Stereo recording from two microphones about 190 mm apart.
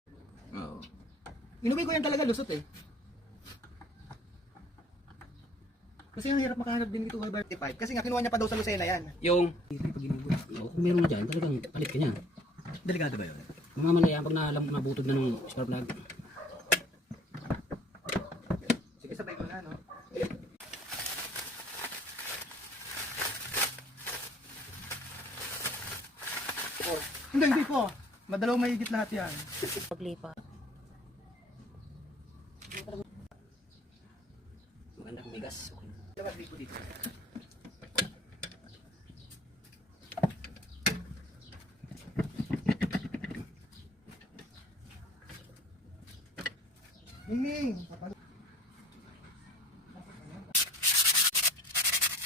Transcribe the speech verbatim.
Oo. Inuwi ko yan talaga lusot eh. Kasi ang hirap makahanap din dito kay thirty-five. Kasi nga kinuha niya pa daw sa Lucena yan. Yung kung meron dyan, talagang palit ka niya. Delikado ba yun? Mamamalaya pag nalam, nabutod na ng spark plug. Sige, sabay ko na, no? Oh. Hindi, hindi po. Madalaw mahigit lahat yan. Paglipa. Maganda kong bigas. Lawag dito dito. Ming!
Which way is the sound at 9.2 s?
35° left (ahead or behind).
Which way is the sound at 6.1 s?
25° left (ahead or behind).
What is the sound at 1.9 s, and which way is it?
Speech, 20° left (ahead or behind).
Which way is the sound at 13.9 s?
45° left (ahead or behind).